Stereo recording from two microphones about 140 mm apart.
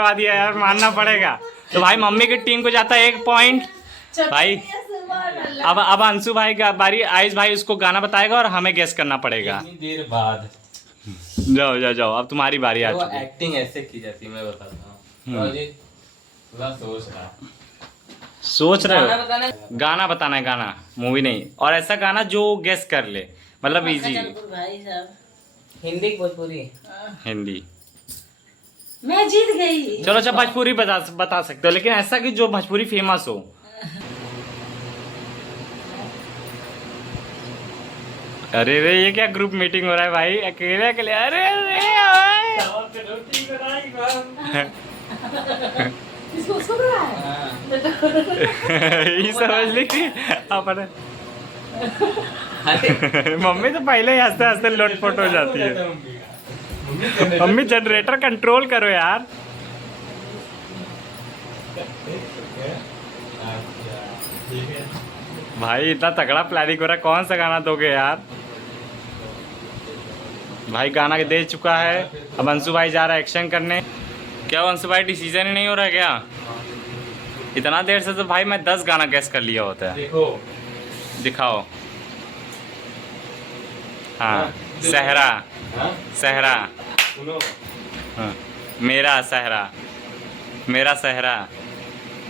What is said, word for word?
दिया यार, मानना पड़ेगा। तो भाई मम्मी की टीम को जाता है एक पॉइंट भाई। अब अब अंशु भाई का बारी, आयुष भाई उसको गाना बताएगा और हमें गेस करना पड़ेगा देर बाद। जाओ जाओ जाओ, अब तुम्हारी बारी आ चुकी है। एक्टिंग ऐसे की जाती है मैं बताता हूँ। सोच रहा सोच रहे हो गाना बताना है, गाना मूवी नहीं। और ऐसा गाना जो गेस कर ले, मतलब इजी। हिंदी भोजपुरी? हिंदी। मैं जीत गई। चलो अच्छा भोजपुरी बता बता सकते हो, लेकिन ऐसा कि जो भोजपुरी फेमस हो। अरे रे ये क्या ग्रुप मीटिंग हो रहा है भाई, अकेले अकेले। अरे रे ये समझ ली अपन। मम्मी तो पहले ही हंसते हंसते लोटपोट हो जाती है। मम्मी जनरेटर कंट्रोल करो यार। भाई इतना तगड़ा प्लानिंग हो रहा है, कौन सा गाना दोगे यार। भाई गाना दे चुका है, अब अंशु भाई जा रहा है एक्शन करने। क्या अंशु भाई डिसीजन ही नहीं हो रहा है क्या? इतना देर से तो भाई मैं दस गाना गैस कर लिया होता है। देखो दिखाओ। हाँ सहरा, सहरा, हाँ मेरा सहरा, मेरा सहरा,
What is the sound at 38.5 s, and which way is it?
Speech, 5° left (ahead or behind).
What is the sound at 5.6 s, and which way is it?
A man's voice, 10° left (ahead or behind).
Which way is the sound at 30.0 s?
10° left (ahead or behind).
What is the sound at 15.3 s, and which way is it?
A man's voice, 10° left (ahead or behind).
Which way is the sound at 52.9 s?
10° left (ahead or behind).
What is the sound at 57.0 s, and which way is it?
A man's voice, 10° left (ahead or behind).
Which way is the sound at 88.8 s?
5° left (ahead or behind).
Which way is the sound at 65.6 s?
15° left (ahead or behind).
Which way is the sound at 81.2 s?
5° left (ahead or behind).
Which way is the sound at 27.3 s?
5° left (ahead or behind).